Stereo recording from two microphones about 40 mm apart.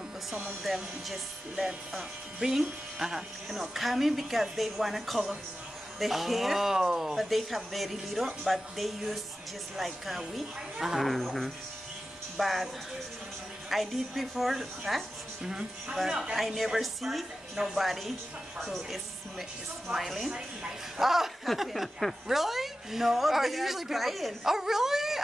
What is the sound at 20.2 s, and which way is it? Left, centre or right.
A woman's voice, right.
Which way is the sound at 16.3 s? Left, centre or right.
Centre.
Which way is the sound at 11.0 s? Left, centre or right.
Centre.